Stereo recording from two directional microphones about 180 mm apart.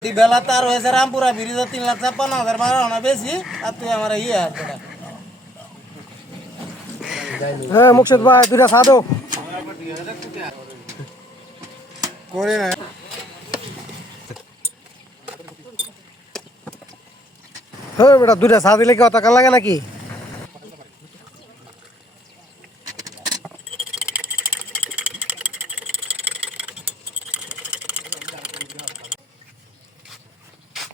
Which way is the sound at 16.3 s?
5° left (ahead or behind).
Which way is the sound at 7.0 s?
5° right (ahead or behind).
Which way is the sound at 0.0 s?
Centre (ahead or behind).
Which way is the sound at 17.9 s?
20° left (ahead or behind).